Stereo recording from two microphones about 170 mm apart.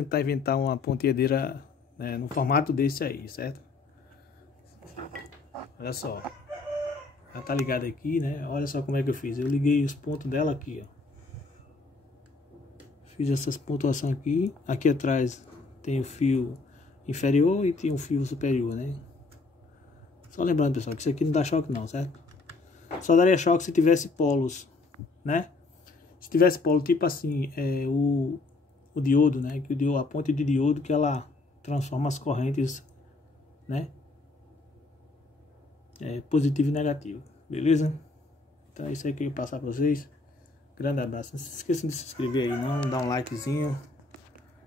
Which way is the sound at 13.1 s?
40° left (ahead or behind).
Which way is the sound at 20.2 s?
50° left (ahead or behind).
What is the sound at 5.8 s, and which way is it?
Speech, 65° left (ahead or behind).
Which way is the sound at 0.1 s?
65° left (ahead or behind).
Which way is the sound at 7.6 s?
60° left (ahead or behind).